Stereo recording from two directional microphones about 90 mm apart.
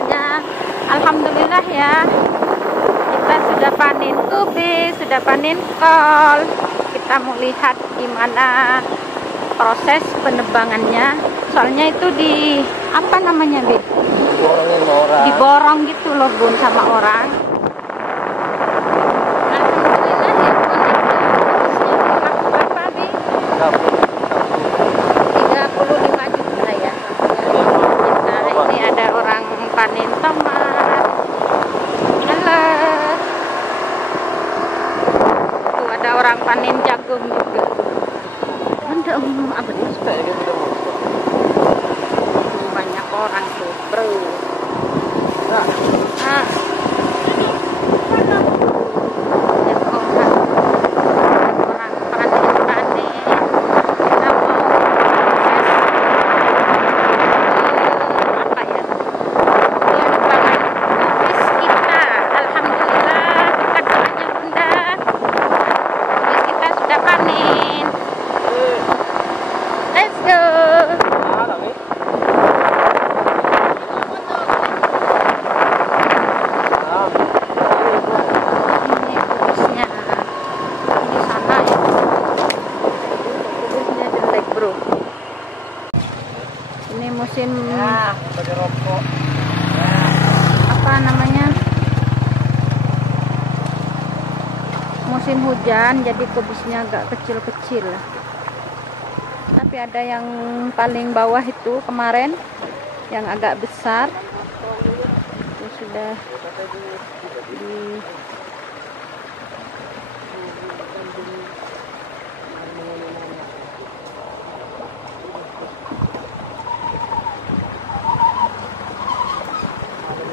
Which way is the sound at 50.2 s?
35° left (ahead or behind).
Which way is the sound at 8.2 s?
15° left (ahead or behind).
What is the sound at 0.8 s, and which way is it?
Vehicle, 15° left (ahead or behind).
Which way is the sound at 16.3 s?
40° right (ahead or behind).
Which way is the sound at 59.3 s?
15° left (ahead or behind).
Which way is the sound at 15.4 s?
25° left (ahead or behind).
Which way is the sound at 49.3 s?
30° left (ahead or behind).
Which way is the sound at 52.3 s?
15° left (ahead or behind).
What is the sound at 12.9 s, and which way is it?
A woman's voice, 25° left (ahead or behind).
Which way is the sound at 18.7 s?
15° left (ahead or behind).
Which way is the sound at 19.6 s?
15° left (ahead or behind).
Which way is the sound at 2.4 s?
30° right (ahead or behind).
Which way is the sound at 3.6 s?
10° left (ahead or behind).